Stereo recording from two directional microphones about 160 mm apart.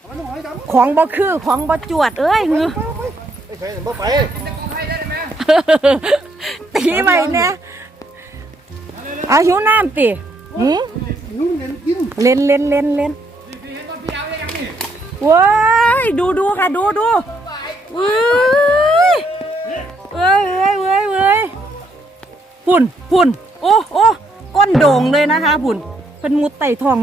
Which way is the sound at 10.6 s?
25° right (ahead or behind).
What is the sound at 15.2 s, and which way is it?
Speech, 15° right (ahead or behind).